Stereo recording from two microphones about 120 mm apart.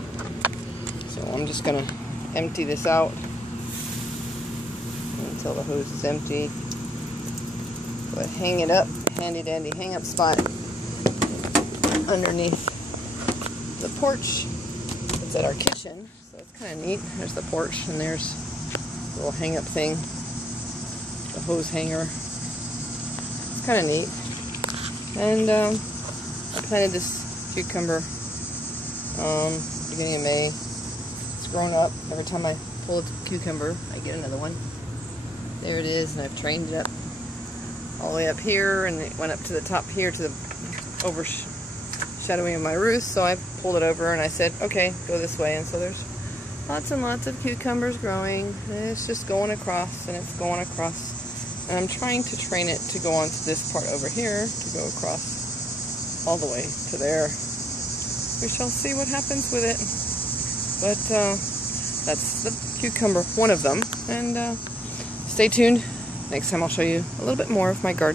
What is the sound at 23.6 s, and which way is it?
Speech, 20° left (ahead or behind).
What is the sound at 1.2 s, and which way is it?
Speech, 30° left (ahead or behind).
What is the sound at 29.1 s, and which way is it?
Speech, 15° left (ahead or behind).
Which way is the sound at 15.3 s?
30° left (ahead or behind).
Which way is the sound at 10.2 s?
30° left (ahead or behind).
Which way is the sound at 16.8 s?
10° left (ahead or behind).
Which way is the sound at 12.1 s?
40° left (ahead or behind).